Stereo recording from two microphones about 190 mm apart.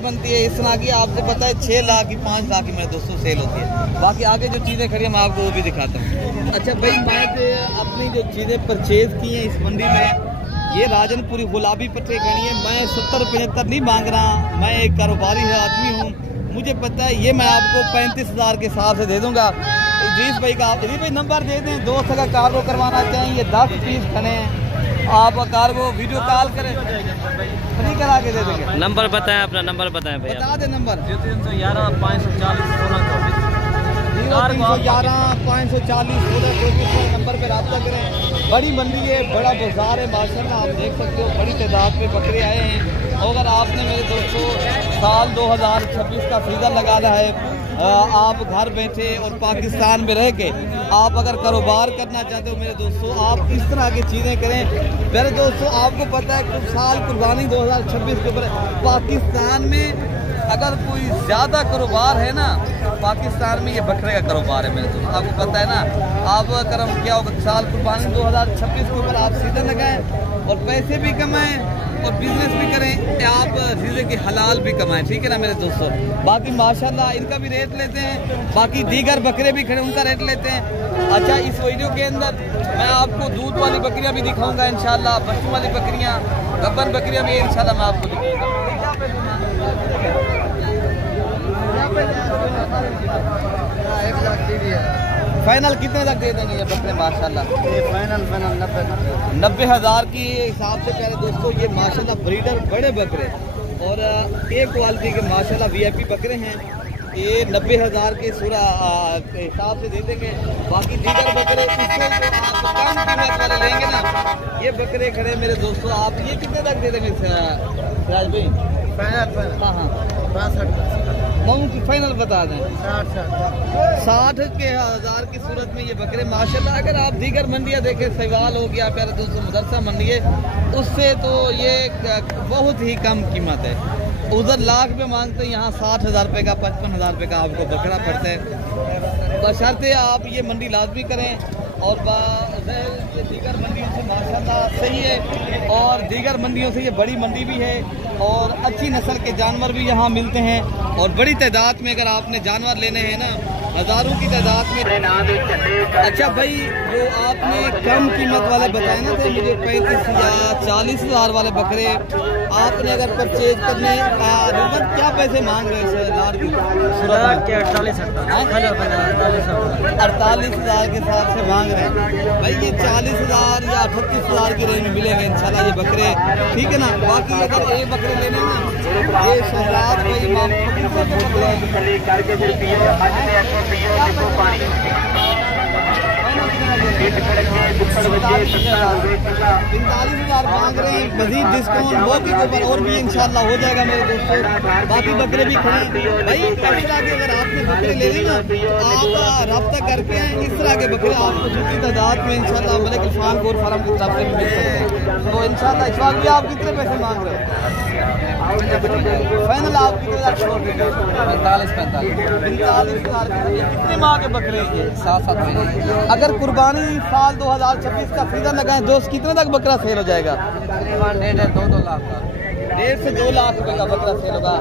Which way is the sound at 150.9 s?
65° right (ahead or behind).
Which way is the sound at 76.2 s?
45° left (ahead or behind).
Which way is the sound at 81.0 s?
35° left (ahead or behind).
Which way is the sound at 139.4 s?
55° right (ahead or behind).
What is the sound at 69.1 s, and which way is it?
Speech, 45° left (ahead or behind).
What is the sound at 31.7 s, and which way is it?
Speech, 5° left (ahead or behind).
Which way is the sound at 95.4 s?
40° left (ahead or behind).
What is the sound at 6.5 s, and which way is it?
Speech, 50° left (ahead or behind).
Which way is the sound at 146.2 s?
55° right (ahead or behind).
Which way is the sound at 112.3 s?
35° right (ahead or behind).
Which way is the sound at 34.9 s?
40° left (ahead or behind).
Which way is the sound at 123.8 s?
45° right (ahead or behind).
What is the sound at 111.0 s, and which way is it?
Vehicle, 40° right (ahead or behind).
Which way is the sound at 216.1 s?
20° left (ahead or behind).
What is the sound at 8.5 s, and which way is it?
A man's voice, 35° left (ahead or behind).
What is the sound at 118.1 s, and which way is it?
Speech, 40° right (ahead or behind).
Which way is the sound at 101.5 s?
55° left (ahead or behind).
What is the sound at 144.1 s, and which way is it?
Speech, 45° right (ahead or behind).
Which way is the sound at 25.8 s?
Centre (ahead or behind).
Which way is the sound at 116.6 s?
45° right (ahead or behind).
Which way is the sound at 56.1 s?
25° left (ahead or behind).